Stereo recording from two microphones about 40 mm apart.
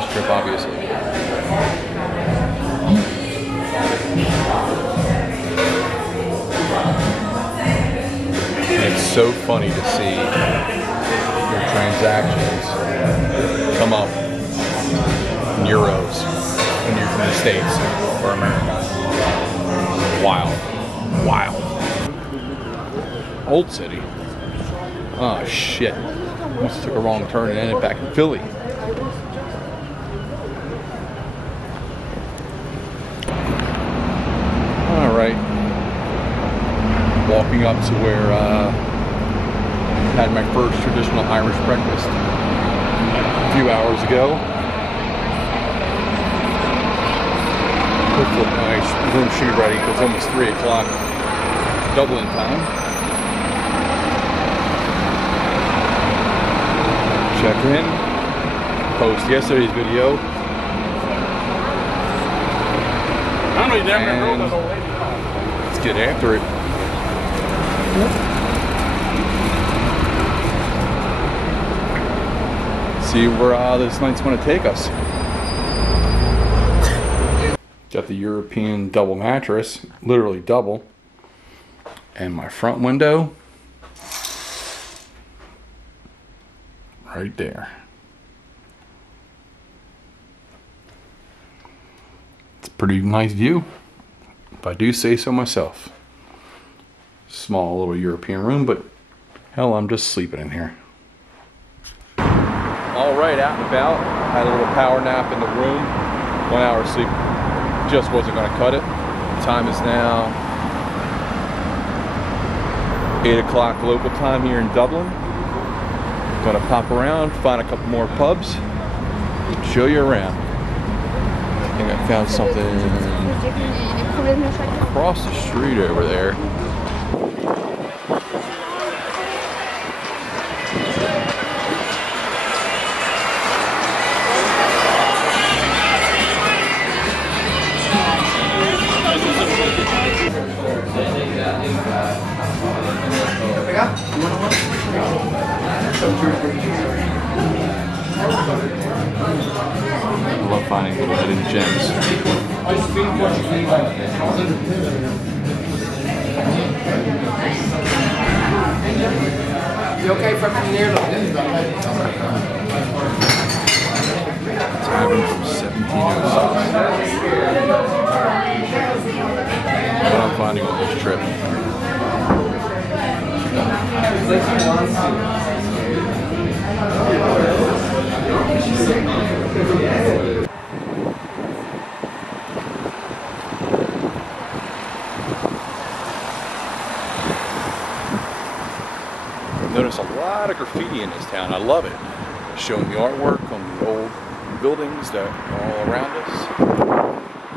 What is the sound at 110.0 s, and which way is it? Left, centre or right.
Speech, left.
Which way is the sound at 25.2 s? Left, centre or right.
Centre.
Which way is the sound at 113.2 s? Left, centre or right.
Centre.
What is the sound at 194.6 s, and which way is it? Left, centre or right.
Speech, centre.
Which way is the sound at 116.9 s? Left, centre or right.
Centre.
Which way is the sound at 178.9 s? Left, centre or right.
Centre.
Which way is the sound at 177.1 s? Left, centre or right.
Centre.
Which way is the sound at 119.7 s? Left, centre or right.
Centre.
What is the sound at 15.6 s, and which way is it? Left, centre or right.
Speech, centre.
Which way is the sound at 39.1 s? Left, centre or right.
Centre.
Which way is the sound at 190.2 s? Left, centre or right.
Centre.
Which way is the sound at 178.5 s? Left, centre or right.
Left.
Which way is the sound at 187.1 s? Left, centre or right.
Left.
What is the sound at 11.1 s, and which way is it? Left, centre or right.
Music, centre.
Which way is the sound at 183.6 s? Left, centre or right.
Right.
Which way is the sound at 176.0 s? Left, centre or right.
Centre.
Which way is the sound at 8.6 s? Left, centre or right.
Centre.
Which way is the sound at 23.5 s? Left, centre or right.
Centre.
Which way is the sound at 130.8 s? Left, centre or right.
Centre.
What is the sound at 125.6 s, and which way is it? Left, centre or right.
Speech, centre.